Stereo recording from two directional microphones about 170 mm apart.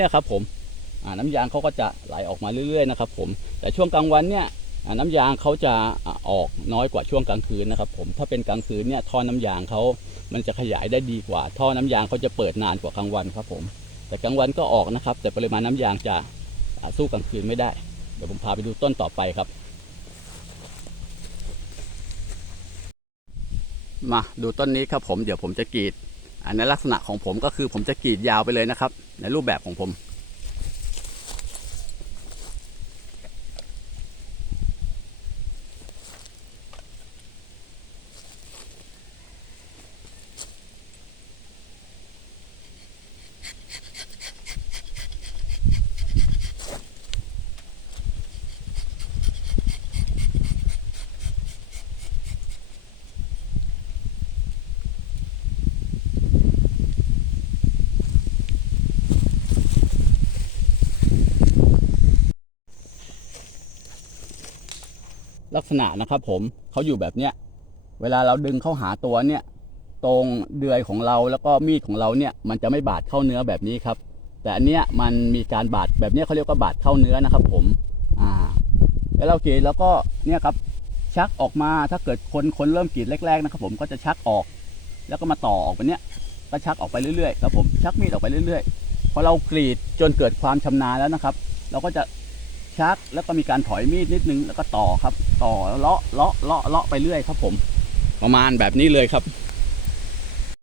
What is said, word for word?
ครับผมน้ำยางเขาก็จะไหลออกมาเรื่อยๆนะครับผมแต่ช่วงกลางวันเนี่ยน้ำยางเขาจะออกน้อยกว่าช่วงกลางคืนนะครับผมถ้าเป็นกลางคืนเนี่ยท่อน้ำยางเขามันจะขยายได้ดีกว่าท่อน้ำยางเขาจะเปิดนานกว่ากลางวันครับผมแต่กลางวันก็ออกนะครับแต่ปริมาณน้ำยางจะสู้กลางคืนไม่ได้เดี๋ยวผมพาไปดูต้นต่อไปครับมาดูต้นนี้ครับผมเดี๋ยวผมจะกรีดในลักษณะของผมก็คือผมจะกรีดยาวไปเลยนะครับในรูปแบบของผมลักษณะนะครับผมเขาอยู่แบบเนี้ยเวลาเราดึงเข้าหาตัวเนี่ยตรงเดือยของเราแล้วก็มีดของเราเนี่ยมันจะไม่บาดเข้าเนื้อแบบนี้ครับแต่อันเนี้ยมันมีการบาดแบบนี้เขาเรียกว่าบาดเข้าเนื้อนะครับผมอ่าแล้วเรากรีดแล้วก็เนี่ยครับชักออกมาถ้าเกิดคนคนเริ่มกรีดแรกๆนะครับผมก็จะชักออกแล้วก็มาต่อออกไปเนี้ยก็ชักออกไปเรื่อยๆครับผมชักมีดออกไปเรื่อยๆพอเรากรีดจนเกิดความชำนาญแล้วนะครับเราก็จะชักแล้วก็มีการถอยมีดนิดนึงแล้วก็ต่อครับต่อเลาะเลาะเลาะเลาะไปเรื่อยครับผมประมาณแบบนี้เลยครับ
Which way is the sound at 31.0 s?
40° left (ahead or behind).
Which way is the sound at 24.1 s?
20° right (ahead or behind).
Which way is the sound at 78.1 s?
25° right (ahead or behind).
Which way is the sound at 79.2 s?
25° right (ahead or behind).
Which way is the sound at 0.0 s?
40° right (ahead or behind).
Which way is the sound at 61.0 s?
80° left.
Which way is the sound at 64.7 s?
25° right (ahead or behind).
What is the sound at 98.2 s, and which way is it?
Speech, 70° right (ahead or behind).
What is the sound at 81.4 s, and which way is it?
Speech, 15° right (ahead or behind).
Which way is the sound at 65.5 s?
55° right (ahead or behind).